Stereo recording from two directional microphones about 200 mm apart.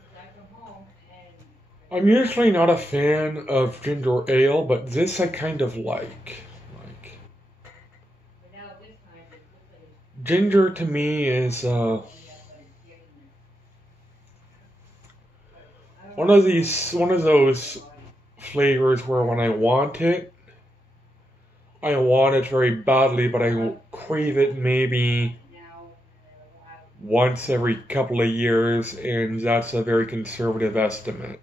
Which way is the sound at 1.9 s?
5° right (ahead or behind).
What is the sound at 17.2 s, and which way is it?
Speech, 10° right (ahead or behind).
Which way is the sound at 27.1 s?
10° right (ahead or behind).